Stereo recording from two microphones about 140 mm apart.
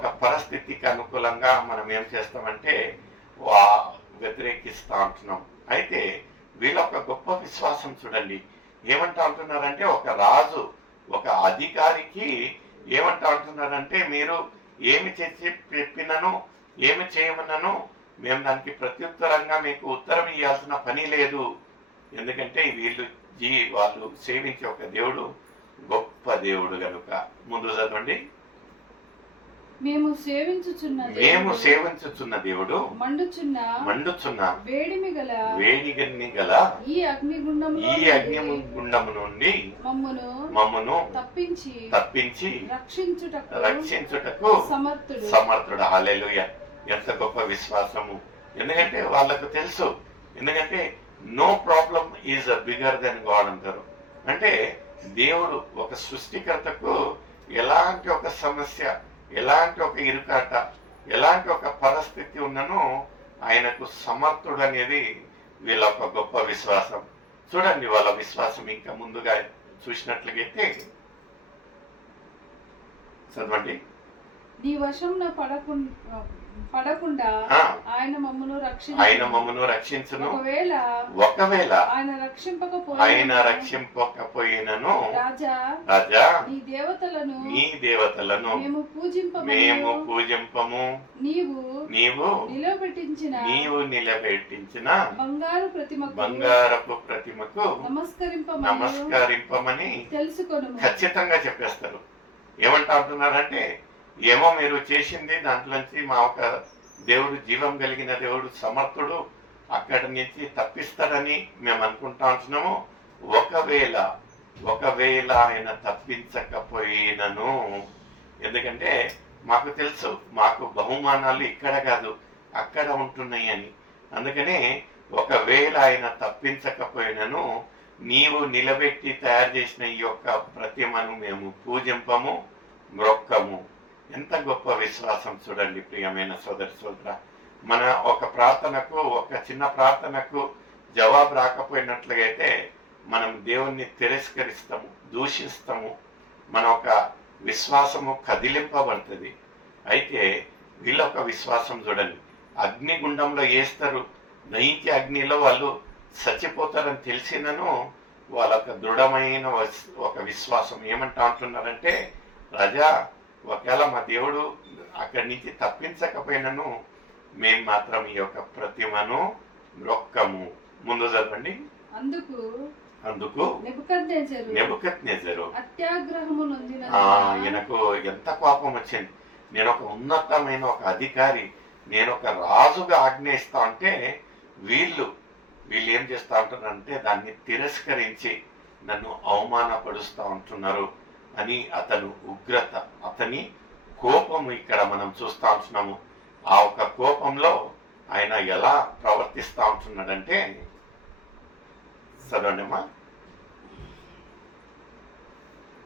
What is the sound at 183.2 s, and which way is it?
Speech, 25° left (ahead or behind).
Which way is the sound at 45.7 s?
25° left (ahead or behind).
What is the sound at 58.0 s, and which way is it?
A man's voice, 25° left (ahead or behind).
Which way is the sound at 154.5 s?
25° left (ahead or behind).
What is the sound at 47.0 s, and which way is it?
Speech, 25° left (ahead or behind).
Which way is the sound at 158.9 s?
25° left (ahead or behind).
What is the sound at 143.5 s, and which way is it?
Speech, 25° left (ahead or behind).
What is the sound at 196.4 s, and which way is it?
Speech, 25° left (ahead or behind).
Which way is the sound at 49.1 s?
25° left (ahead or behind).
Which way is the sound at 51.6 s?
25° left (ahead or behind).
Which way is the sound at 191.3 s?
25° left (ahead or behind).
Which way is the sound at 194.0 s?
25° left (ahead or behind).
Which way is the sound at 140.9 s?
25° left (ahead or behind).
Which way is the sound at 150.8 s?
25° left (ahead or behind).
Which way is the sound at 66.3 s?
25° left (ahead or behind).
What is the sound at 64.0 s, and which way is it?
Speech, 25° left (ahead or behind).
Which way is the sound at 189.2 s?
25° left (ahead or behind).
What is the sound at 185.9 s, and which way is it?
Speech, 25° left (ahead or behind).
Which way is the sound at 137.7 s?
25° left (ahead or behind).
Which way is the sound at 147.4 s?
25° left (ahead or behind).